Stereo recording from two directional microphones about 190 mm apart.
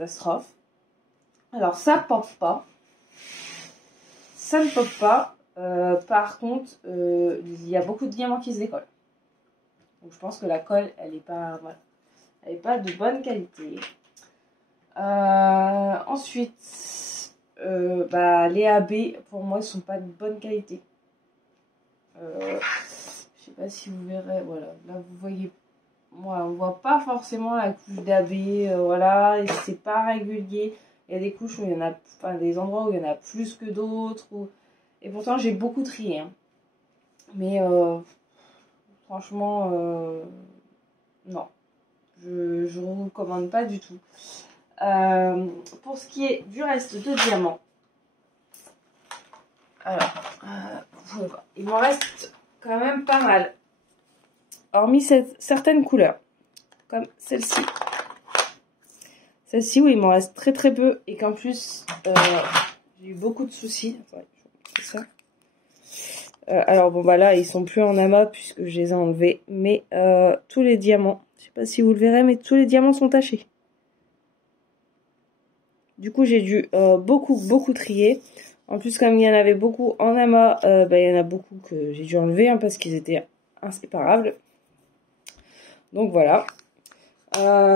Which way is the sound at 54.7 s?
45° left (ahead or behind).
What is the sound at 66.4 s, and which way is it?
Speech, 40° left (ahead or behind).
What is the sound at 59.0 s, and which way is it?
Speech, 45° left (ahead or behind).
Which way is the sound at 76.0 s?
45° left (ahead or behind).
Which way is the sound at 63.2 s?
50° left (ahead or behind).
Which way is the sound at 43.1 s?
5° left (ahead or behind).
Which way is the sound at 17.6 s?
5° left (ahead or behind).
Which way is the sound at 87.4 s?
55° left (ahead or behind).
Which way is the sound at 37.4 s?
5° left (ahead or behind).